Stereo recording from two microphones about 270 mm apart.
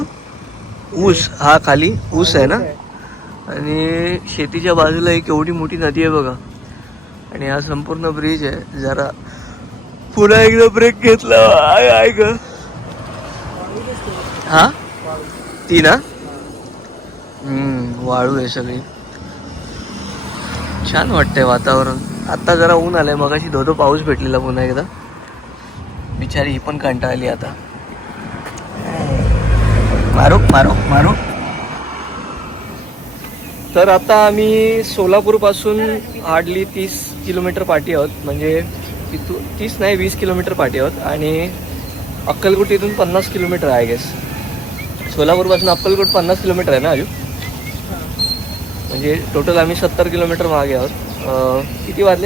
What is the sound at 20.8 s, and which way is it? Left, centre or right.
Speech, centre.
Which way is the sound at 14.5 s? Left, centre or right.
Centre.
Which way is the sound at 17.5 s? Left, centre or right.
Centre.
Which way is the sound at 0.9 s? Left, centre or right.
Centre.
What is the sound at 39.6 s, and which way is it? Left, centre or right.
Speech, centre.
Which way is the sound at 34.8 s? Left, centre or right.
Centre.